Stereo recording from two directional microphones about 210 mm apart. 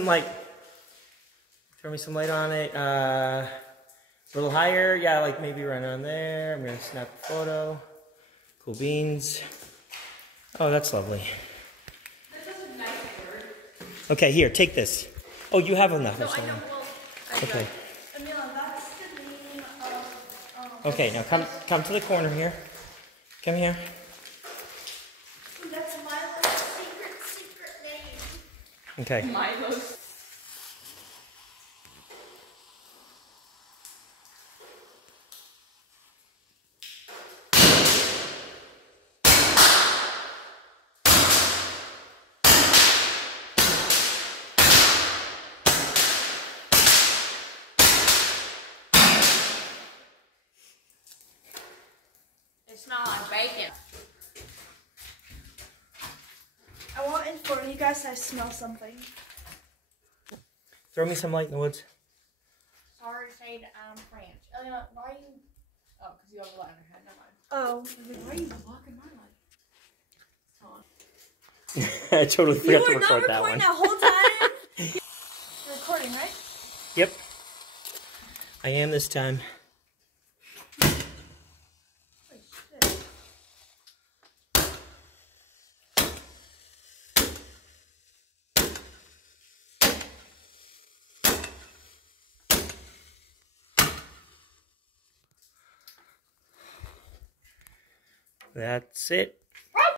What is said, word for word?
Like, throw me some light on it. Uh, a little higher, yeah, like maybe right on there. I'm gonna snap a photo. Cool beans. Oh, that's lovely. That's such a nice bird. Okay, here, take this. Oh, you have enough. No, I know. Well, I okay. Amila, that's the name of. Um, okay, now come, come to the corner here. Come here. That's Milo's secret, secret name. Okay. Milo's. It smells like bacon. I want to inform you guys I smell something. Throw me some light in the woods. Sorry to say that I'm French. Elliot, why are you... Oh, because you have a light on your head. Never mind. Oh. Why are you blocking my light? I totally forgot to record that one. You were not recording that whole time? You're recording, right? Yep. I am this time. That's it.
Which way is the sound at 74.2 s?
20° left (ahead or behind).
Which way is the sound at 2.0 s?
10° left (ahead or behind).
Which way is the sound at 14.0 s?
45° left (ahead or behind).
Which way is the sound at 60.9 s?
20° left (ahead or behind).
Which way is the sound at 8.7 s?
35° left (ahead or behind).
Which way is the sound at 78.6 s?
20° left (ahead or behind).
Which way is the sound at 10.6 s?
25° left (ahead or behind).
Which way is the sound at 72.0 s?
20° left (ahead or behind).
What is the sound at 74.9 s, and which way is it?
Snake, 10° left (ahead or behind).